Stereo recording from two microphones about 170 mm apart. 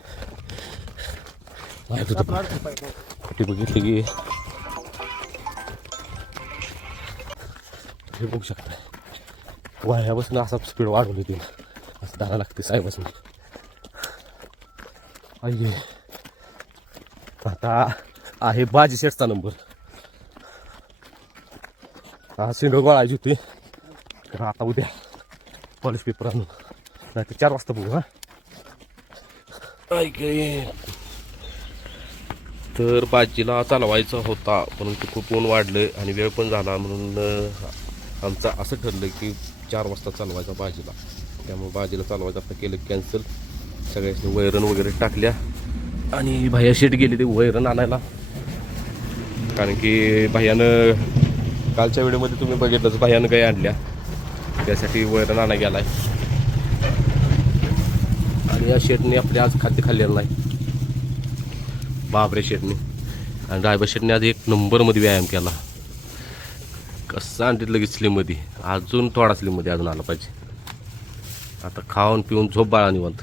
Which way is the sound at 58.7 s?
25° left (ahead or behind).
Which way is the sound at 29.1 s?
20° right (ahead or behind).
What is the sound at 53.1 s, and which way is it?
Speech, 5° right (ahead or behind).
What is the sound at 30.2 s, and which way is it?
Speech, 15° right (ahead or behind).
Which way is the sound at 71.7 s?
10° right (ahead or behind).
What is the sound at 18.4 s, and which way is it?
Speech, 15° right (ahead or behind).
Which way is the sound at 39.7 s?
25° right (ahead or behind).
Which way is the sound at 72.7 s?
Centre (ahead or behind).